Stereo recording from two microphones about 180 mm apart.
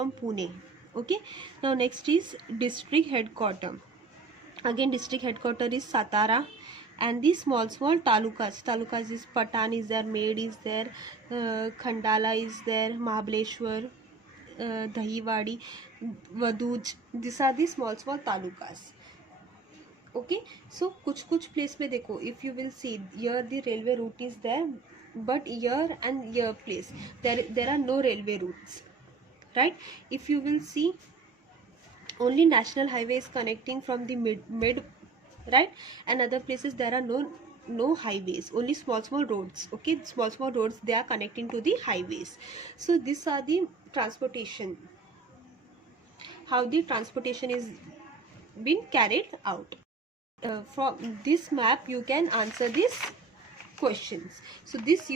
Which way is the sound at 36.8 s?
20° right (ahead or behind).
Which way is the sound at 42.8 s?
20° right (ahead or behind).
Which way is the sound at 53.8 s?
25° right (ahead or behind).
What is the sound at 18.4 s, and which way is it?
A woman's voice, 25° right (ahead or behind).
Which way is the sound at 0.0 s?
20° right (ahead or behind).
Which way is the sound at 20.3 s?
20° right (ahead or behind).